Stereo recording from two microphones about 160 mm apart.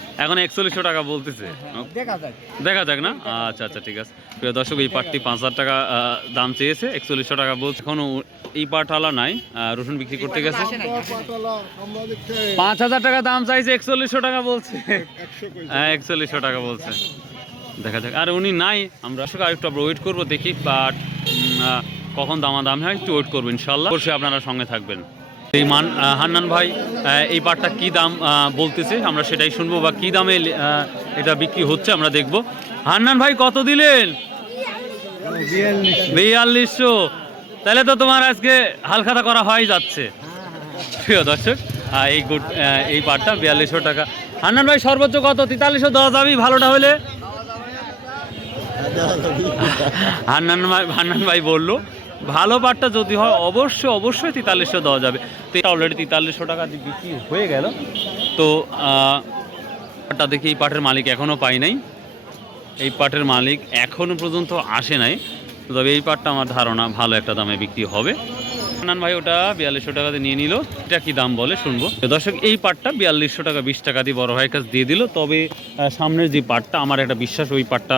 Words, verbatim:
এখন একচল্লিশশো টাকা বলতেছে, দেখা যাক না। আচ্ছা আচ্ছা ঠিক আছে প্রিয় দর্শক, এই পাটটি পাঁচ হাজার টাকা দাম চেয়েছে, একচল্লিশশো টাকা বলছে। এখনো এই পাটওয়ালা নাই, রসুন বিক্রি করতে গেছে। পাঁচ হাজার টাকা দাম চাইছে, একচল্লিশশো টাকা বলছে। হ্যাঁ একচল্লিশশো টাকা বলছে, দেখা যাক। আর উনি নাই, আমরা আরেকটু ওয়েট করবো, দেখি পাট কখন দামা দাম হয়, একটু ওয়েট করবো ইনশাল্লাহ। অবশ্যই আপনারা সঙ্গে থাকবেন। এই মান হান্নান ভাই এই পাটটা কি দাম বলতেছে আমরা সেটাই শুনবো, বা কি দামে এটা বিক্রি হচ্ছে আমরা দেখবো। হান্নান ভাই কত দিলেন? বিয়াল্লিশশো। তাহলে তো তোমার আজকে হালখাতা করা হয়ে যাচ্ছে প্রিয় দর্শক। এই গুড এই পাটটা বিয়াল্লিশশো টাকা। হান্নান ভাই সর্বোচ্চ কত? তেতাল্লিশশো দেওয়া যাবে ভালোটা হলে? হান্নান ভাই হান্নান ভাই বললো ভালো পাটটা যদি হয় অবশ্যই অবশ্যই তেতাল্লিশশো দেওয়া যাবে। তো এটা অলরেডি তেতাল্লিশশো টাকা বিক্রি হয়ে গেল। তো পাটটা দেখি এই পাটের মালিক এখনও পাই নাই, এই পাটের মালিক এখনও পর্যন্ত আসে নাই। তবে এই পাটটা আমার ধারণা ভালো একটা দামে বিক্রি হবে। হান্নান ভাই ওটা বিয়াল্লিশশো টাকাতে নিয়ে নিল, এটা কি দাম বলে শুনবো। দর্শক এই পাটটা বিয়াল্লিশশো টাকা বিশ টাকা দিয়ে বড় ভাইয়ের কাছে দিয়ে দিল। তবে সামনের যে পাটটা আমার একটা বিশ্বাস, ওই পাটটা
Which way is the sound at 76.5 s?
5° left (ahead or behind).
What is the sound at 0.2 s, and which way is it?
Speech, 10° left (ahead or behind).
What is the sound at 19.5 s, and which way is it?
A man's voice, 10° left (ahead or behind).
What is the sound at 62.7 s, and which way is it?
A man's voice, 10° left (ahead or behind).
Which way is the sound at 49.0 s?
30° right (ahead or behind).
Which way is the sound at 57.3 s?
15° left (ahead or behind).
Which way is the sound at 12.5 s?
25° left (ahead or behind).